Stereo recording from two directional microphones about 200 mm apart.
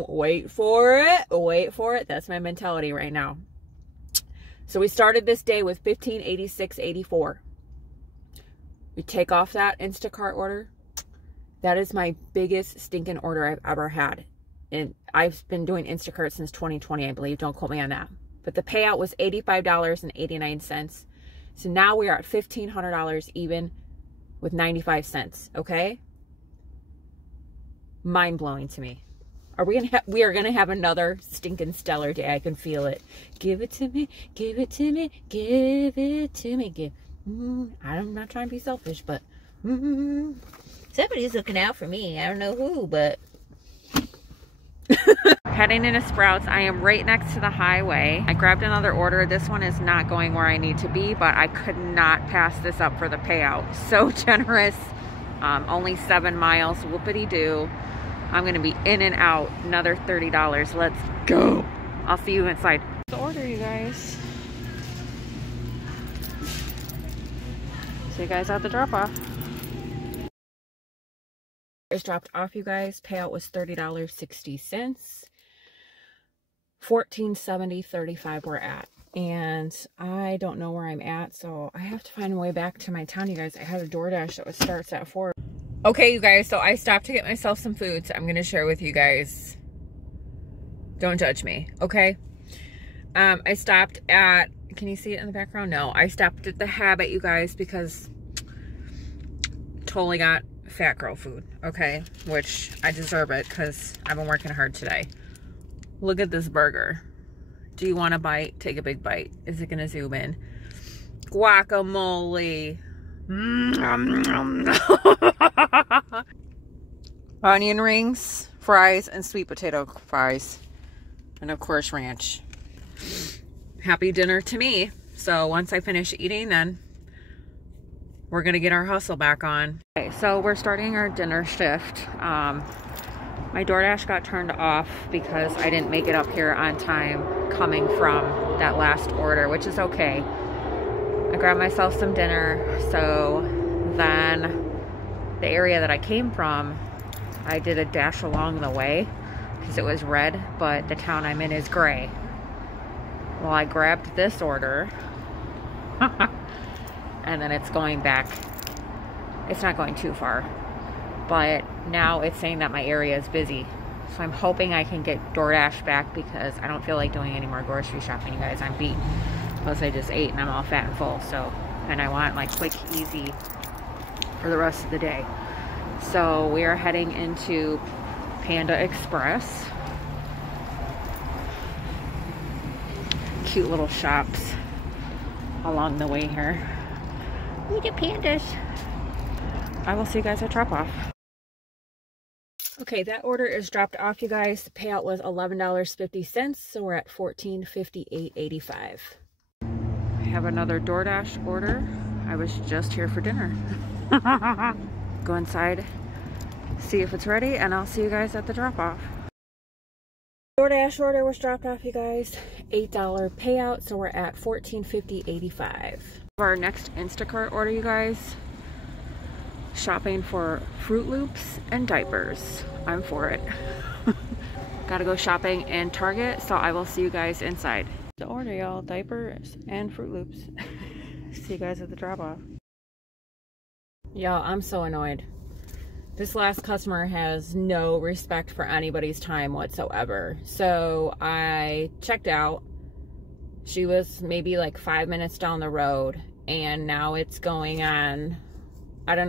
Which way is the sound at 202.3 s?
25° right (ahead or behind).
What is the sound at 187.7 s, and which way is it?
Speech, 10° right (ahead or behind).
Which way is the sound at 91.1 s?
10° right (ahead or behind).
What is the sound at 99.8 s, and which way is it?
Speech, 10° right (ahead or behind).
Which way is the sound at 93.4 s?
10° right (ahead or behind).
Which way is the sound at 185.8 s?
20° right (ahead or behind).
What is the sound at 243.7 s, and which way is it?
Speech, 5° right (ahead or behind).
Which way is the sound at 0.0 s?
10° right (ahead or behind).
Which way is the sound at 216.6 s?
25° right (ahead or behind).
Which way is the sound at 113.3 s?
Centre (ahead or behind).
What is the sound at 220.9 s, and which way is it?
Speech, 20° right (ahead or behind).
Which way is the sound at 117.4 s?
20° right (ahead or behind).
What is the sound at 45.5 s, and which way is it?
Speech, 5° right (ahead or behind).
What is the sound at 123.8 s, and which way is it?
Speech, 5° right (ahead or behind).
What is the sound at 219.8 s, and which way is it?
Speech, 25° right (ahead or behind).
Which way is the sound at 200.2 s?
20° right (ahead or behind).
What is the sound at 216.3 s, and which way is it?
Speech, 10° right (ahead or behind).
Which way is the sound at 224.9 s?
5° right (ahead or behind).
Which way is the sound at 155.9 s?
20° right (ahead or behind).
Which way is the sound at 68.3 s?
5° right (ahead or behind).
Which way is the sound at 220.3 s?
10° right (ahead or behind).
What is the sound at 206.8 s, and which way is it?
Speech, 15° right (ahead or behind).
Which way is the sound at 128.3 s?
5° right (ahead or behind).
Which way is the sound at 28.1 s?
10° right (ahead or behind).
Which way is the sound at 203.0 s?
10° right (ahead or behind).